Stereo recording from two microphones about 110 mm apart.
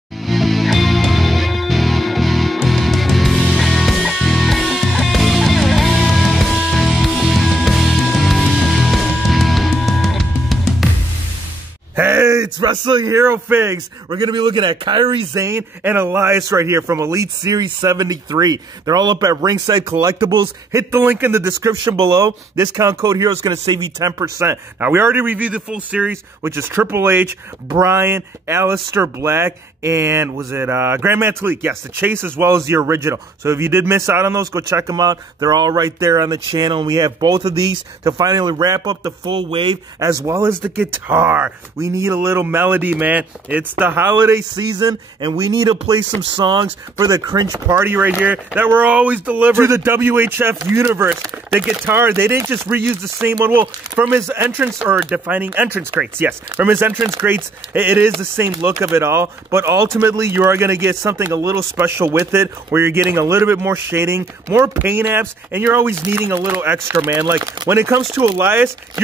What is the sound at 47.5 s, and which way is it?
Speech, 20° right (ahead or behind).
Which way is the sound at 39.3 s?
55° right (ahead or behind).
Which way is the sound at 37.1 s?
50° right (ahead or behind).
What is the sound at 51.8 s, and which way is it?
Speech, 20° right (ahead or behind).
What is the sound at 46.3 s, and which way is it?
Speech, 40° right (ahead or behind).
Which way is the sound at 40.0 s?
30° right (ahead or behind).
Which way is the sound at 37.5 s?
35° right (ahead or behind).